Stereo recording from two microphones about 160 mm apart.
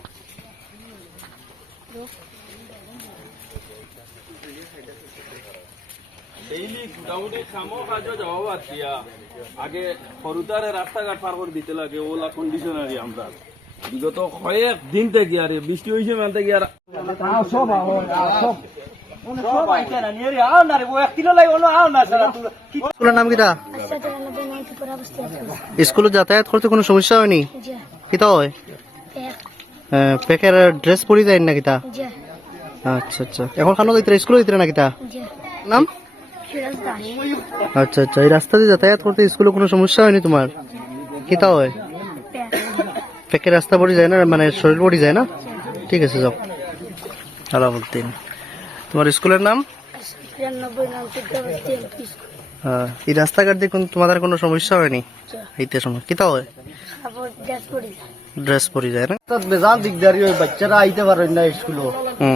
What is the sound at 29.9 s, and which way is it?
Speech, 5° right (ahead or behind).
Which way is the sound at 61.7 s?
Centre (ahead or behind).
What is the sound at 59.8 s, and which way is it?
Speech, 15° right (ahead or behind).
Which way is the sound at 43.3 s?
Centre (ahead or behind).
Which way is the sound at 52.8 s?
20° right (ahead or behind).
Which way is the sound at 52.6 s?
5° right (ahead or behind).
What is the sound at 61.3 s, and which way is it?
Speech, 25° right (ahead or behind).